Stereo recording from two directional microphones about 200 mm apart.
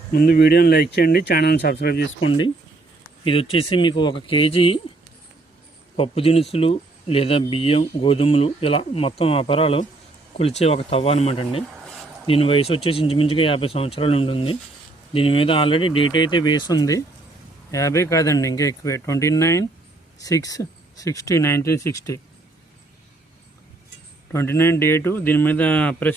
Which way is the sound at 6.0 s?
30° left (ahead or behind).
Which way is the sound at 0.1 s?
50° left (ahead or behind).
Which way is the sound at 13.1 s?
30° left (ahead or behind).